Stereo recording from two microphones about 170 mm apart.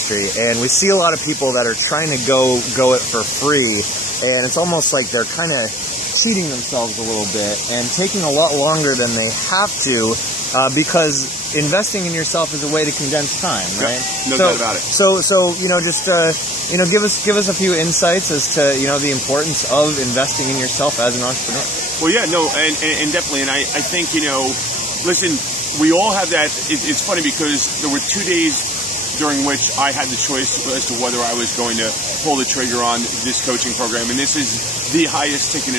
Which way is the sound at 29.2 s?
10° right (ahead or behind).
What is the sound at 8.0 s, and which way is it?
Speech, 15° left (ahead or behind).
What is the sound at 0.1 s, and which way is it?
Speech, 20° left (ahead or behind).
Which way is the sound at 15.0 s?
20° left (ahead or behind).